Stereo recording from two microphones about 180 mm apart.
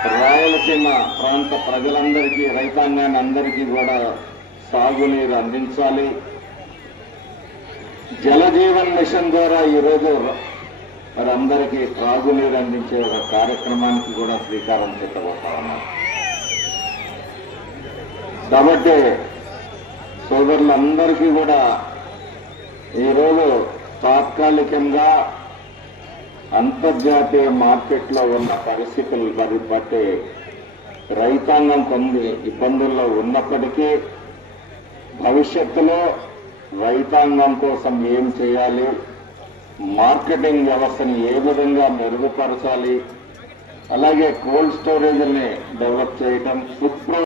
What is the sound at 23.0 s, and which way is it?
A man's voice, 45° left (ahead or behind).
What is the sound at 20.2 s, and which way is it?
A man's voice, 40° left (ahead or behind).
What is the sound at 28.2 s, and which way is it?
A man's voice, 45° left (ahead or behind).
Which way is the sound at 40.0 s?
45° left (ahead or behind).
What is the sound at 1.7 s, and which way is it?
A man's voice, 50° left (ahead or behind).